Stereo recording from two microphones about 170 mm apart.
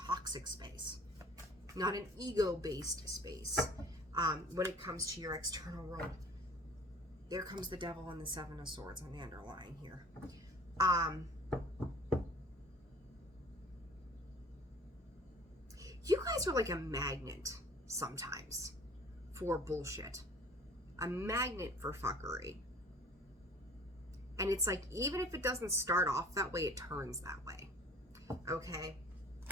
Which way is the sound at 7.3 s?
25° right (ahead or behind).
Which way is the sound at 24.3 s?
20° right (ahead or behind).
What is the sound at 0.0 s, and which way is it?
Speech, 25° right (ahead or behind).